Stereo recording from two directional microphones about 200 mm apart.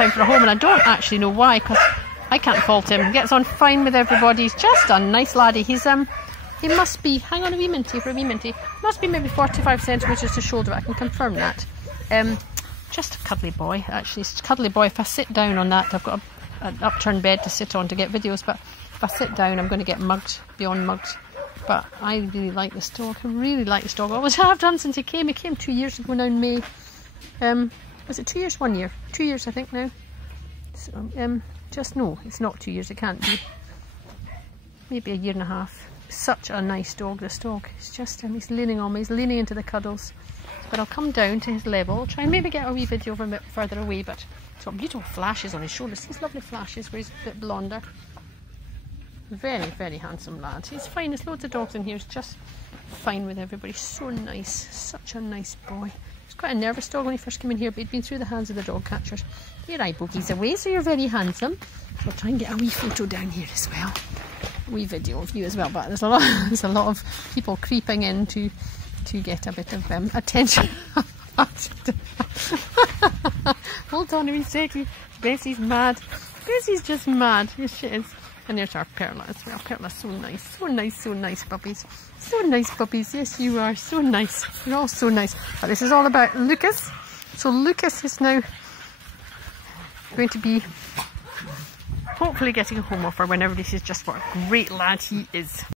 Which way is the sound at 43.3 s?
Centre (ahead or behind).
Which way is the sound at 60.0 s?
5° left (ahead or behind).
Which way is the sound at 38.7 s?
10° left (ahead or behind).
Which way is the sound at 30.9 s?
15° left (ahead or behind).